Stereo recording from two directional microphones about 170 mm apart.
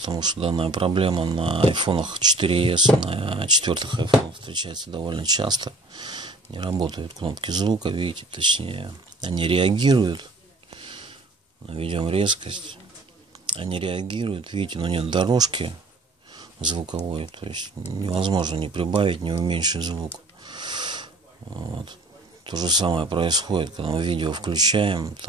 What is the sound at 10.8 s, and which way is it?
Sniff, 30° right (ahead or behind).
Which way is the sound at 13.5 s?
30° right (ahead or behind).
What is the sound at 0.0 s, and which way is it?
Speech, 25° right (ahead or behind).